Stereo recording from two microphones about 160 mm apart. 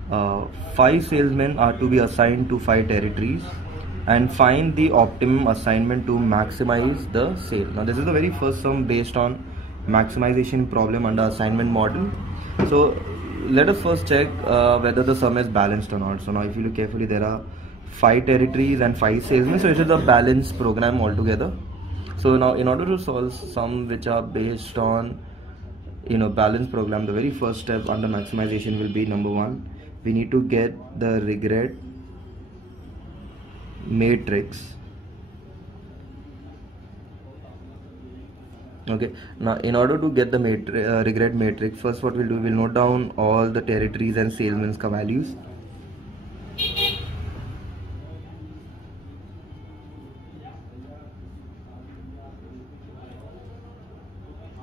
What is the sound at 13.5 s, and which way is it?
Speech, 40° right (ahead or behind).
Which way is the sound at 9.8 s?
55° right (ahead or behind).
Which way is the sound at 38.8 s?
30° right (ahead or behind).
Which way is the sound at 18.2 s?
45° right (ahead or behind).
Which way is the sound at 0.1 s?
45° right (ahead or behind).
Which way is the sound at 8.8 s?
40° right (ahead or behind).